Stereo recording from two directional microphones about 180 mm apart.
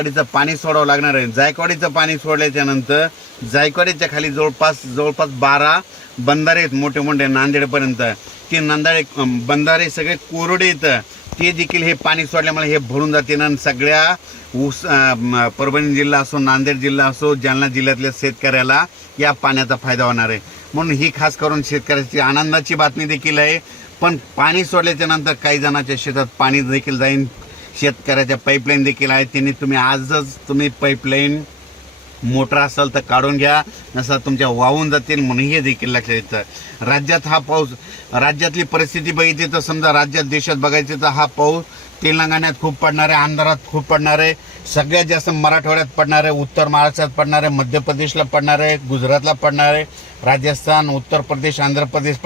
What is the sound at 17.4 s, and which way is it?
Speech, 15° left (ahead or behind).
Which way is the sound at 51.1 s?
40° left (ahead or behind).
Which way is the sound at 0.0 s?
20° left (ahead or behind).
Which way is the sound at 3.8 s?
5° left (ahead or behind).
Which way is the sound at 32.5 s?
10° left (ahead or behind).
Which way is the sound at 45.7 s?
40° left (ahead or behind).